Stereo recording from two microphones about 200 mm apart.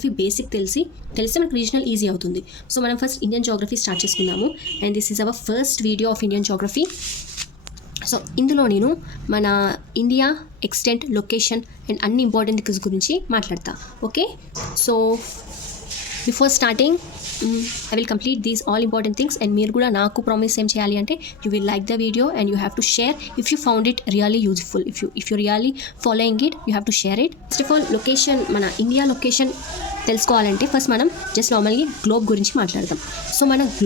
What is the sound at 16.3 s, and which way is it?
Speech, 55° left (ahead or behind).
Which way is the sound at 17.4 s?
50° left (ahead or behind).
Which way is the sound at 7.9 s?
50° left (ahead or behind).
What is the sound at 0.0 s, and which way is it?
Speech, 60° left (ahead or behind).